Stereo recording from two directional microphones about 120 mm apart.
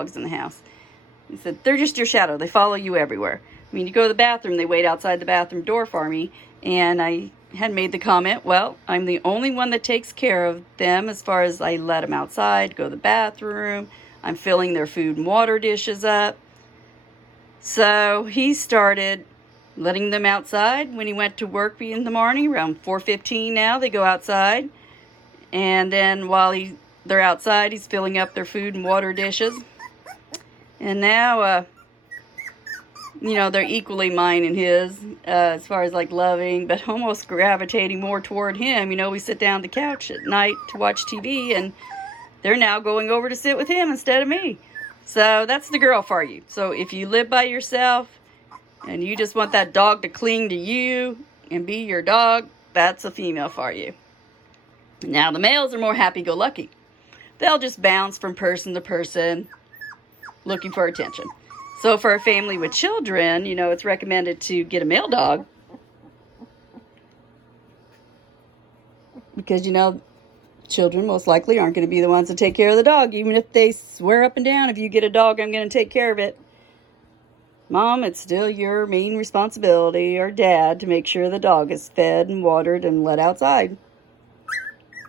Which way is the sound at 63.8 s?
15° left (ahead or behind).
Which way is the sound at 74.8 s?
15° right (ahead or behind).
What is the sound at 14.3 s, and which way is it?
Speech, 20° left (ahead or behind).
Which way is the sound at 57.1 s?
15° left (ahead or behind).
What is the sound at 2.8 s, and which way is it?
Speech, 25° right (ahead or behind).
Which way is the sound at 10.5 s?
15° left (ahead or behind).